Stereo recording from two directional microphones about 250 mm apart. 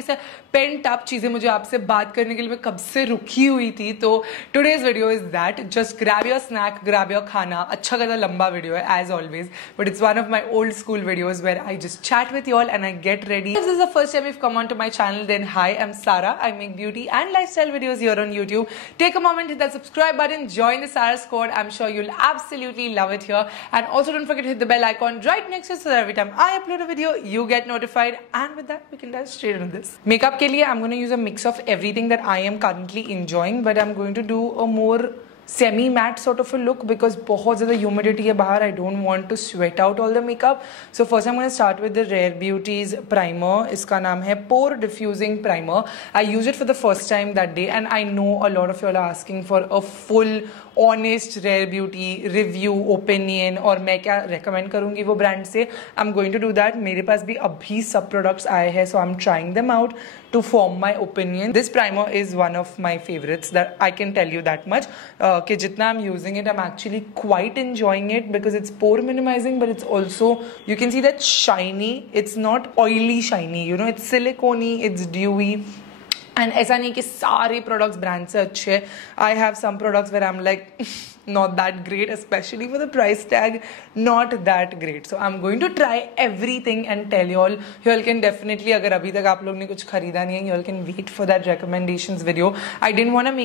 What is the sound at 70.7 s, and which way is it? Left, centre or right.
A woman's voice, centre.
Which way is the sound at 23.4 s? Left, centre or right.
Centre.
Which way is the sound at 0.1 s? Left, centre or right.
Centre.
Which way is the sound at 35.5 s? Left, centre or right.
Centre.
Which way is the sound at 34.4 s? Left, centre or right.
Left.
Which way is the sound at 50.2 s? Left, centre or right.
Centre.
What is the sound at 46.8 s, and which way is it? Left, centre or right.
Speech, centre.